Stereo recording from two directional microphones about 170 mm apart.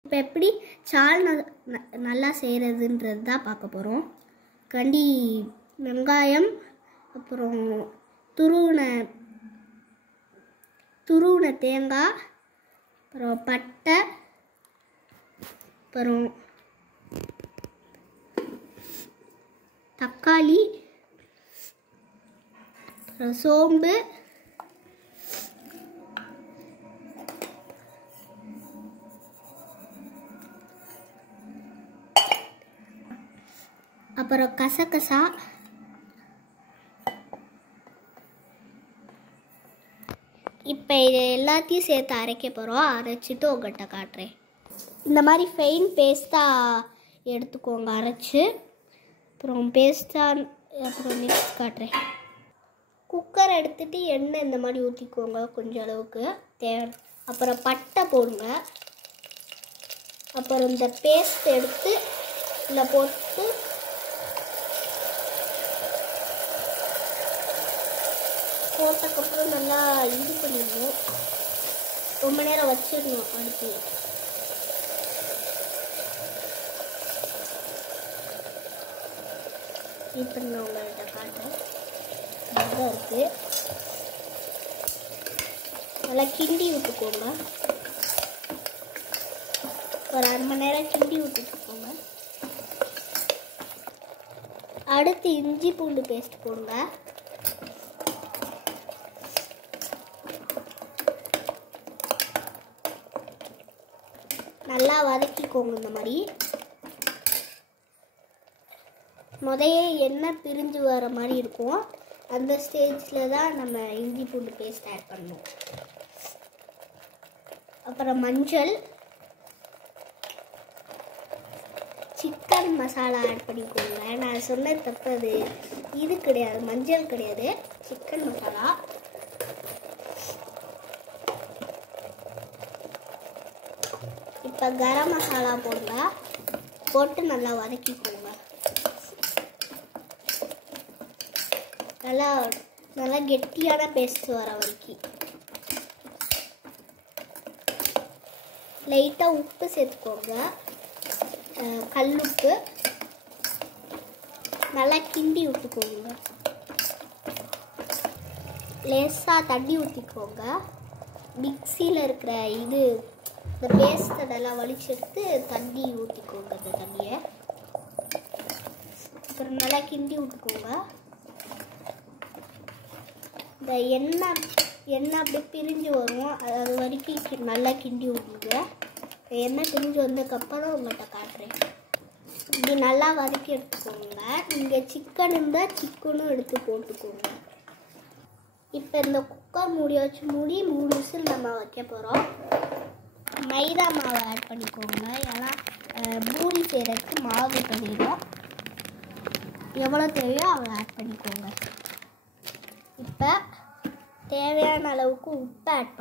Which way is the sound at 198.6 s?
50° right (ahead or behind).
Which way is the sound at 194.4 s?
80° right.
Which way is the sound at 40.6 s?
10° right (ahead or behind).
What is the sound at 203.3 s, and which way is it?
A child's voice, 25° left (ahead or behind).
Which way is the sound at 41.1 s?
5° left (ahead or behind).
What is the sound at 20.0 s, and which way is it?
A woman's voice, 70° right (ahead or behind).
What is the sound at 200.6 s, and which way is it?
Speech, 60° right (ahead or behind).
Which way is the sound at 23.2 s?
80° right.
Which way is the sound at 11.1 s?
90° right.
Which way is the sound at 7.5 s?
70° right (ahead or behind).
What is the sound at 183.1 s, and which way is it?
A child's voice, 30° left (ahead or behind).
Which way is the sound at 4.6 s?
90° right.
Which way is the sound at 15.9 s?
75° right (ahead or behind).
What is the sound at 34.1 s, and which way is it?
A woman's voice, 65° right (ahead or behind).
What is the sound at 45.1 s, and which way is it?
A child's voice, 30° left (ahead or behind).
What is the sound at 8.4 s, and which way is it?
A woman's voice, 90° right.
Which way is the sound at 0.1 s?
90° right.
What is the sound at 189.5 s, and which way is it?
A child's voice, 25° left (ahead or behind).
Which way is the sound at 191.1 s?
10° left (ahead or behind).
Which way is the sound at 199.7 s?
15° left (ahead or behind).